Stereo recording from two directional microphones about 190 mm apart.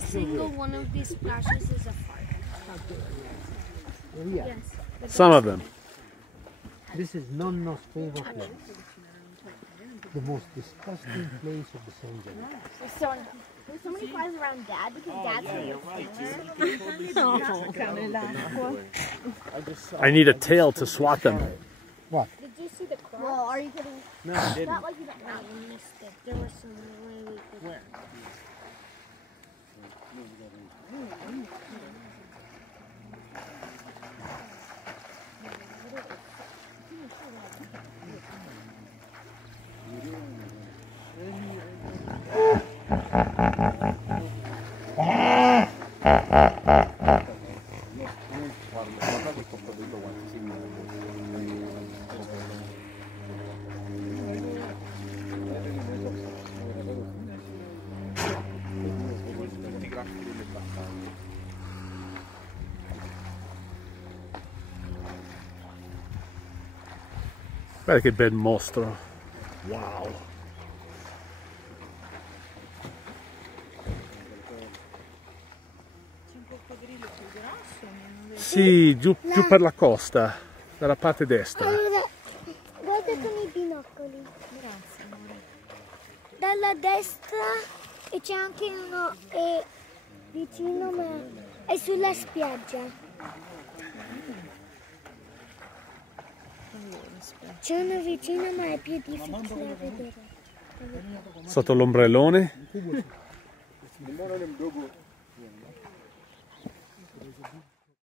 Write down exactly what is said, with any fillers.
single one of these splashes is a fart. Yes. Some of them. This is Nonno's favorite place. The most disgusting place of the century. There's so, there's so many flies around Dad because oh, Dad's yeah, right. I need a tail to swat them. What? Did you see the cross? Well, are you kidding? No, I didn't. Not like you don't know. I missed it. There was some really good. Where? Guarda che bel mostro. Wow. Sì, giù, giù per la costa, dalla parte destra. Guarda con i binocoli. Grazie, amore. Dalla destra e c'è anche uno è vicino, ma è sulla spiaggia. C'è uno vicino, ma è più difficile da vedere. Sotto l'ombrellone?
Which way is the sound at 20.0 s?
10° left (ahead or behind).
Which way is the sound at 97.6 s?
45° left (ahead or behind).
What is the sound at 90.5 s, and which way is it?
Speech, 25° left (ahead or behind).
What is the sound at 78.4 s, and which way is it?
Speech, 20° left (ahead or behind).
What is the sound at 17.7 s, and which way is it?
Speech, 40° left (ahead or behind).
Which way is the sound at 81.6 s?
20° left (ahead or behind).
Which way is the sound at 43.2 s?
5° left (ahead or behind).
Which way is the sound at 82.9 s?
40° left (ahead or behind).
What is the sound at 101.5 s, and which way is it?
Speech, 10° left (ahead or behind).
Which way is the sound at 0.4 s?
45° right (ahead or behind).